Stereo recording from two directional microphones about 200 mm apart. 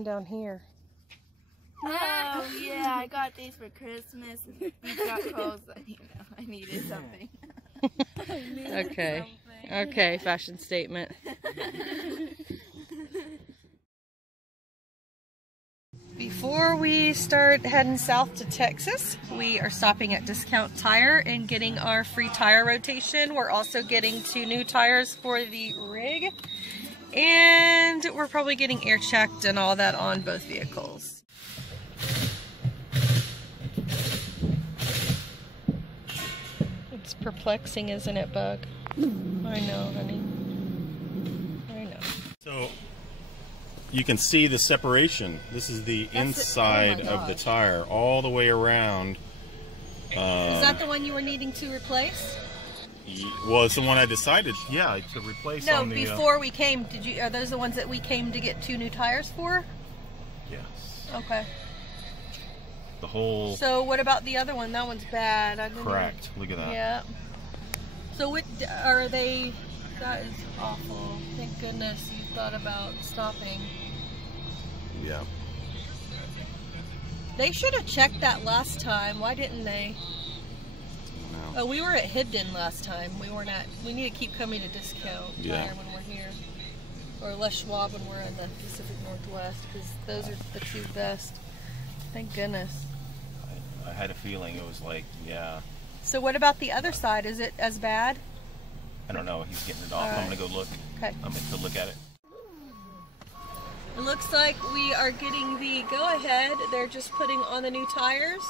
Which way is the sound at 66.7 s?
5° left (ahead or behind).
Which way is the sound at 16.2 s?
20° right (ahead or behind).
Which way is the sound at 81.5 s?
30° right (ahead or behind).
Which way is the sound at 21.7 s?
5° right (ahead or behind).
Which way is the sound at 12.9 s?
10° right (ahead or behind).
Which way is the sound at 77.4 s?
30° right (ahead or behind).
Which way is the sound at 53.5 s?
35° left (ahead or behind).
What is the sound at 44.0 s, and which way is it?
Speech, 35° left (ahead or behind).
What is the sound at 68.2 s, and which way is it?
Speech, 10° right (ahead or behind).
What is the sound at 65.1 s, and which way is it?
Speech, 5° left (ahead or behind).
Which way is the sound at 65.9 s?
25° left (ahead or behind).